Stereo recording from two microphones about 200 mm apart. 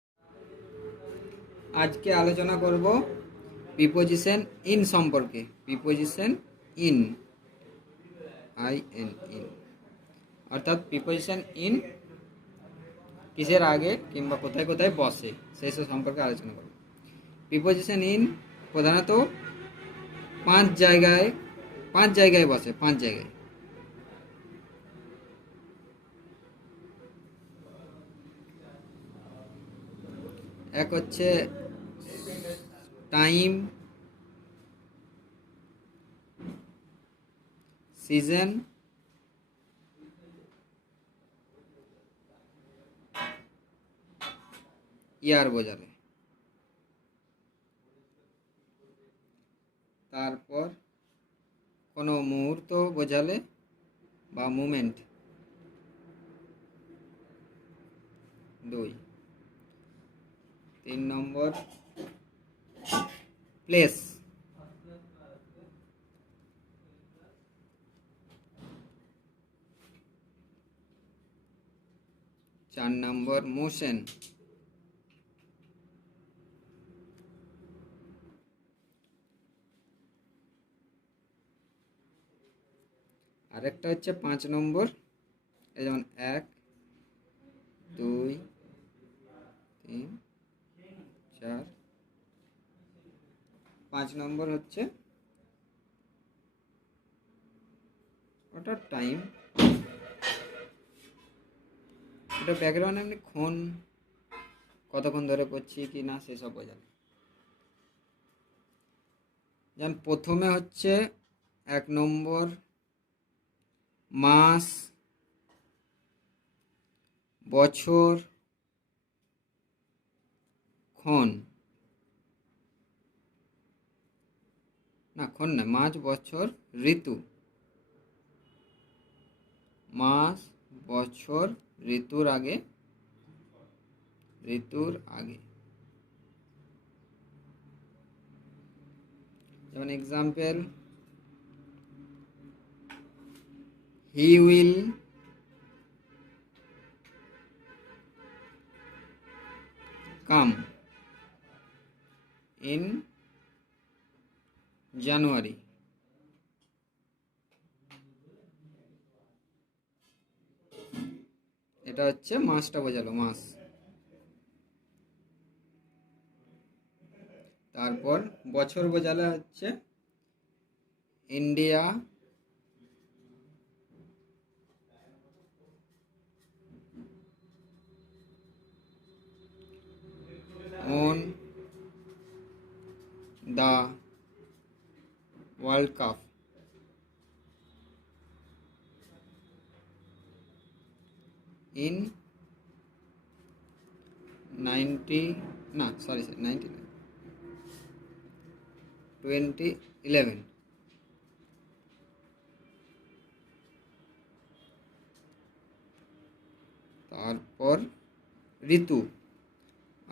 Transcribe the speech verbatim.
আজকে আলোচনা করব প্রিপোজিশন ইন সম্পর্কে। Preposition in, I N in, অর্থাৎ প্রিপোজিশন ইন কিসের আগে কিংবা কোথায় কোথায় বসে সেই সব সম্পর্কে আলোচনা করব। প্রিপোজিশন ইন প্রধানত পাঁচ জায়গায় পাঁচ জায়গায় বসে পাঁচ জায়গায় এক হচ্ছে টাইম, সিজন, ইয়ার বোঝালে, তারপর কোনো মুহূর্ত বোঝালে বা মুমেন্ট, দুই। তিন নম্বর প্লেস, চার নম্বর মোশন, আরেকটা হচ্ছে পাঁচ নম্বর, এই যেমন এক, দুই, তিন, চার, পাঁচ নম্বর হচ্ছে ওটা টাইম, ওটা ব্যাকগ্রাউন্ড এমনি ক্ষণ, কতক্ষণ ধরে করছি কি না সেসব বোঝায়। যেমন প্রথমে হচ্ছে এক নম্বর মাস, বছর, ক্ষণ, না ক্ষণ না, মাস, বছর, ঋতু, মাস, বছর, ঋতুর আগে, ঋতুর আগে। যেমন example, he will come in January, এটা হচ্ছে মাসটা বোঝালো, মাস। তারপর বছর বোঝালে হচ্ছে India on the World Cup, in ninety no sorry sorry ninety nine twenty eleven। তারপর ঋতু,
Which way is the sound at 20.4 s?
45° left (ahead or behind).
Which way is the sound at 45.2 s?
40° left (ahead or behind).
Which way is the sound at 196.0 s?
40° left (ahead or behind).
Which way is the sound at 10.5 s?
40° left (ahead or behind).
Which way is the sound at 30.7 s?
40° left (ahead or behind).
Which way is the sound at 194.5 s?
40° left (ahead or behind).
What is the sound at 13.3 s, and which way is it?
Speech, 30° left (ahead or behind).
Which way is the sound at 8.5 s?
45° left (ahead or behind).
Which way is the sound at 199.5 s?
45° left (ahead or behind).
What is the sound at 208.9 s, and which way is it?
Speech, 45° left (ahead or behind).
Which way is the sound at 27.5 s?
Centre (ahead or behind).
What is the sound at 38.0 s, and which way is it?
Speech, 45° left (ahead or behind).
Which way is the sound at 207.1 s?
45° left (ahead or behind).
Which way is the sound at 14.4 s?
40° left (ahead or behind).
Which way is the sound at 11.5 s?
20° left (ahead or behind).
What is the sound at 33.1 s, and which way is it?
Speech, 45° left (ahead or behind).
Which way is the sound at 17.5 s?
45° left (ahead or behind).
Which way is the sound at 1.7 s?
45° left (ahead or behind).